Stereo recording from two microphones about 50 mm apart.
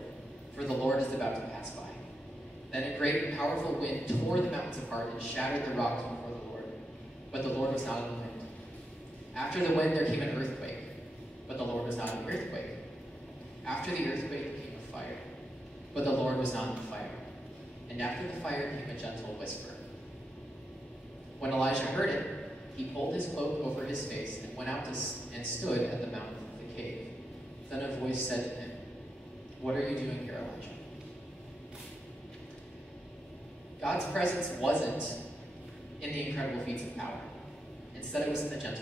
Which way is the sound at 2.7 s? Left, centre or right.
Left.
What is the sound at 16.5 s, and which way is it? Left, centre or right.
A man's voice, centre.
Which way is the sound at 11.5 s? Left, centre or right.
Left.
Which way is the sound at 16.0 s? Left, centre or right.
Left.